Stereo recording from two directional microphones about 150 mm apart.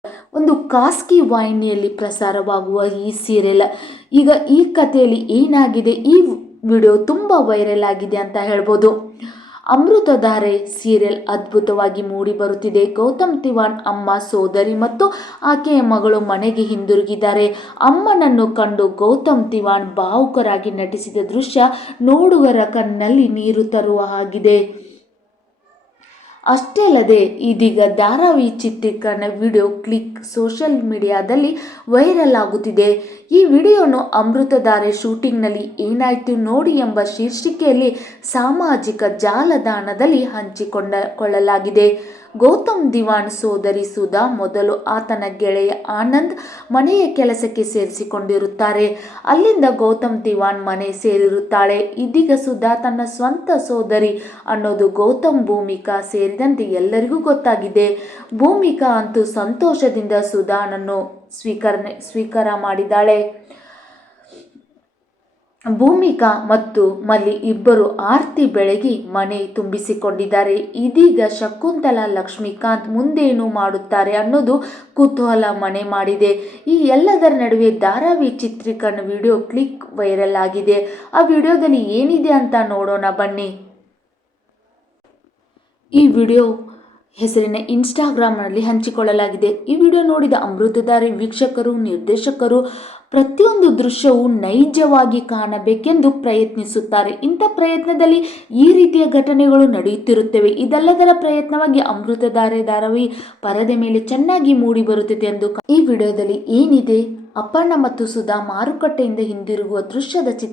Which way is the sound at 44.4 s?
20° left (ahead or behind).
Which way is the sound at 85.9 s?
40° left (ahead or behind).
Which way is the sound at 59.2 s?
15° left (ahead or behind).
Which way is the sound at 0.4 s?
20° left (ahead or behind).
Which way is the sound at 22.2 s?
50° left (ahead or behind).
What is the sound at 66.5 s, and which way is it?
A woman's voice, 10° left (ahead or behind).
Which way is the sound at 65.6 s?
10° left (ahead or behind).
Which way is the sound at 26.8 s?
45° left (ahead or behind).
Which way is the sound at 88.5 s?
35° left (ahead or behind).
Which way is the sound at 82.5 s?
5° left (ahead or behind).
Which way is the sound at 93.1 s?
45° left (ahead or behind).